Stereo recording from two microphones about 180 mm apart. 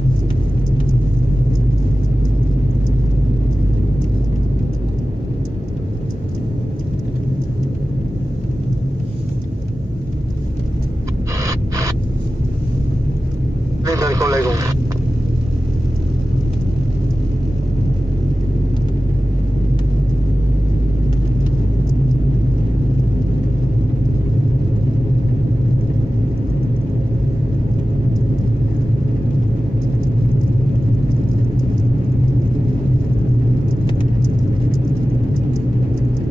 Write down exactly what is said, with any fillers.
Del kolegą.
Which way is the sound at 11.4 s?
20° right (ahead or behind).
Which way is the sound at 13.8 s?
20° right (ahead or behind).